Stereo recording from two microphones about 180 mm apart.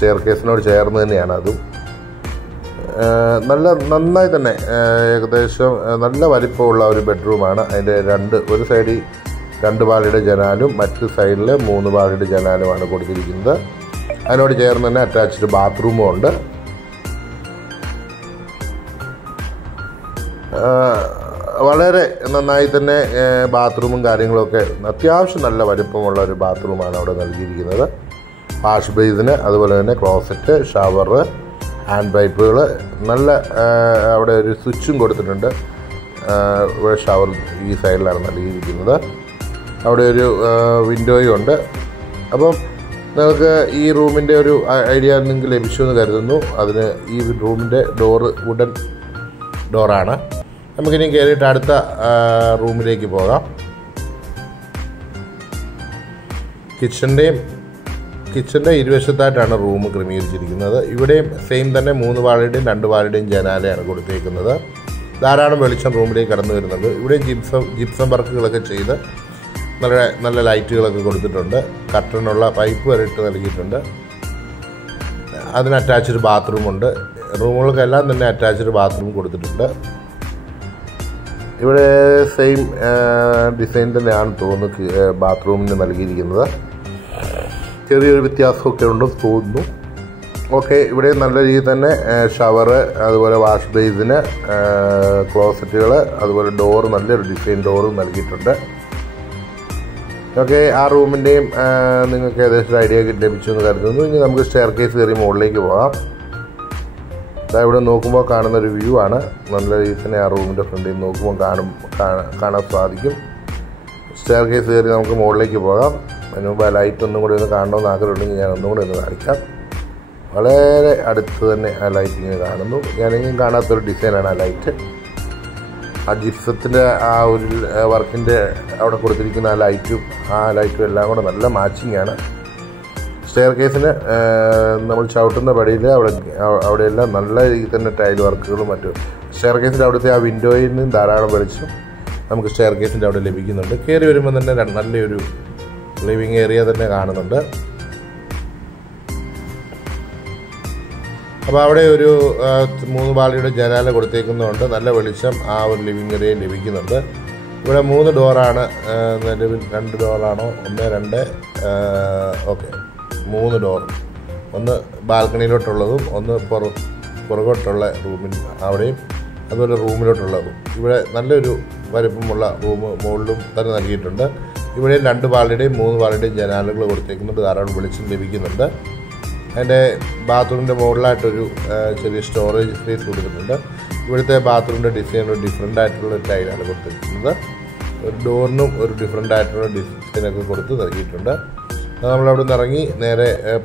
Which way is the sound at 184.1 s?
10° left (ahead or behind).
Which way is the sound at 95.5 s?
20° left (ahead or behind).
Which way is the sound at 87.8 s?
20° left (ahead or behind).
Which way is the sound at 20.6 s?
20° left (ahead or behind).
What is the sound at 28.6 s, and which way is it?
Speech, 20° left (ahead or behind).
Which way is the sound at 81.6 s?
20° left (ahead or behind).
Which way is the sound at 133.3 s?
25° left (ahead or behind).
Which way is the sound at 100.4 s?
20° left (ahead or behind).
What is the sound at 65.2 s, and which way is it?
Speech, centre (ahead or behind).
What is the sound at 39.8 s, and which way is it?
Speech, 25° left (ahead or behind).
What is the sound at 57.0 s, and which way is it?
Speech, centre (ahead or behind).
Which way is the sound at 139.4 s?
20° left (ahead or behind).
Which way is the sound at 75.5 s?
5° left (ahead or behind).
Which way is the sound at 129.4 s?
25° left (ahead or behind).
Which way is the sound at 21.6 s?
20° left (ahead or behind).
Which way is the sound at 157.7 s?
5° left (ahead or behind).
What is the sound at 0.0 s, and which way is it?
Speech, 20° left (ahead or behind).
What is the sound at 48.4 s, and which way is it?
Speech, 5° left (ahead or behind).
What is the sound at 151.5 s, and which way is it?
Speech, 5° left (ahead or behind).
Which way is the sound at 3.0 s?
20° left (ahead or behind).